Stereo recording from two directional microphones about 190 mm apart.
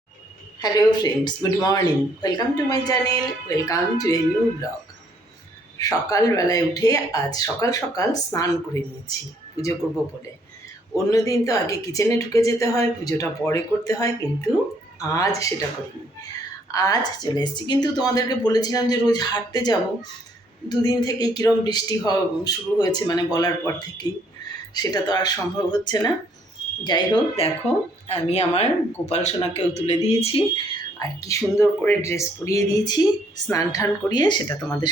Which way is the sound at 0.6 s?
20° left (ahead or behind).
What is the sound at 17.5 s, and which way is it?
A man's voice, 25° left (ahead or behind).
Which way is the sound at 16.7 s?
20° left (ahead or behind).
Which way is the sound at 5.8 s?
20° left (ahead or behind).